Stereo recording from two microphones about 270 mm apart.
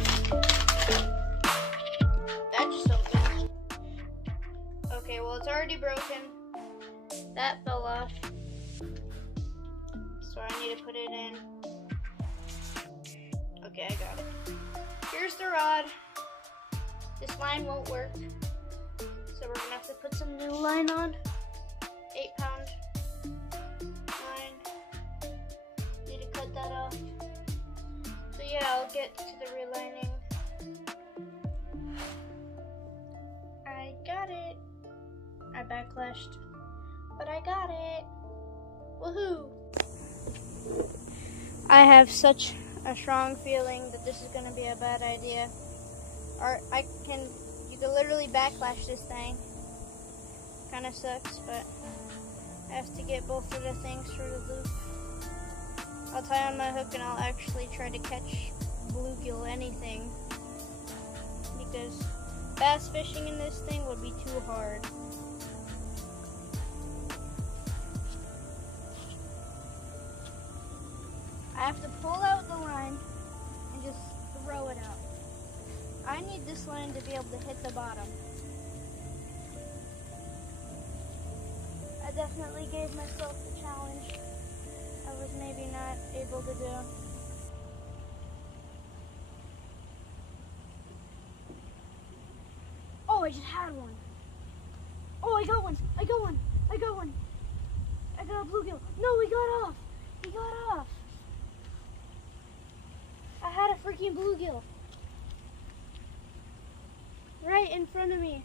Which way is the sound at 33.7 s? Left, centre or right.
Centre.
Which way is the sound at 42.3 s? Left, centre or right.
Centre.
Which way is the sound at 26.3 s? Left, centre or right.
Centre.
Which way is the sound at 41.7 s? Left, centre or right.
Left.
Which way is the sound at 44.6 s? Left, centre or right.
Centre.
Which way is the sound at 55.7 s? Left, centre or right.
Centre.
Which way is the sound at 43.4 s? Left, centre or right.
Centre.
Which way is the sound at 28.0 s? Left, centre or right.
Centre.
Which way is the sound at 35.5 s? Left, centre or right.
Centre.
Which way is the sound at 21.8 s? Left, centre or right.
Centre.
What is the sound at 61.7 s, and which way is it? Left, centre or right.
Music, centre.